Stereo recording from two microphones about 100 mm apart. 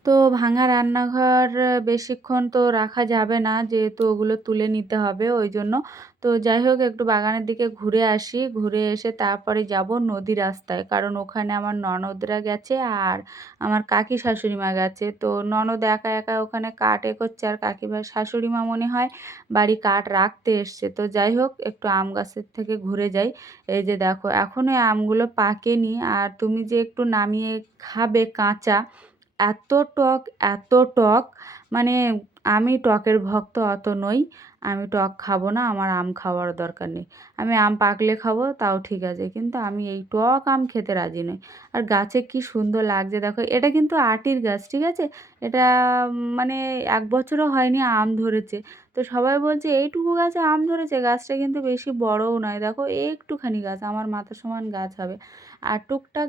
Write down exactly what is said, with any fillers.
তো ভাঙা রান্নাঘর বেশিক্ষণ তো রাখা যাবে না, যেহেতু ওগুলো তুলে নিতে হবে ওই জন্য। তো যাই হোক একটু বাগানের দিকে ঘুরে আসি, ঘুরে এসে তারপরে যাব নদী রাস্তায়, কারণ ওখানে আমার ননদরা গেছে আর আমার কাকি শাশুড়ি মা গেছে। তো ননদ একা একা ওখানে কাঠ এগোচ্ছে আর কাকি ভাই শাশুড়ি মা মনে হয় বাড়ি কাঠ রাখতে এসছে। তো যাই হোক একটু আম গাছের থেকে ঘুরে যাই। এই যে দেখো এখনও আমগুলো পাকেনি, আর তুমি যে একটু নামিয়ে খাবে কাঁচা, এত টক এত টক, মানে আমি টকের ভক্ত অত নই, আমি টক খাবো না, আমার আম খাওয়ার দরকার নেই। আমি আম পাকলে খাবো তাও ঠিক আছে, কিন্তু আমি এই টক আম খেতে রাজি নই। আর গাছে কি সুন্দর লাগছে দেখো, এটা কিন্তু আটির গাছ, ঠিক আছে, এটা মানে এক বছরও হয়নি আম ধরেছে। তো সবাই বলছে এইটুকু গাছে আম ধরেছে, গাছটা কিন্তু বেশি বড়ও নয়, দেখো একটুখানি গাছ, আমার মাথা সমান গাছ হবে। আর টুকটাক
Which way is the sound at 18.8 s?
30° right (ahead or behind).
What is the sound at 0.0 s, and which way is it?
A woman's voice, 35° right (ahead or behind).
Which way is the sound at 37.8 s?
30° right (ahead or behind).